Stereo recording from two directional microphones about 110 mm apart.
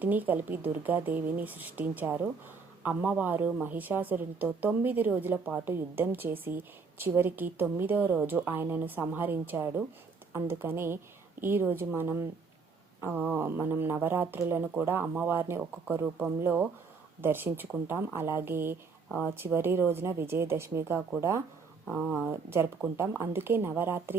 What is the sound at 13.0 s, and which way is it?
Speech, 20° right (ahead or behind).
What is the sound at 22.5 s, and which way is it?
Speech, 20° right (ahead or behind).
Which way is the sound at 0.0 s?
15° right (ahead or behind).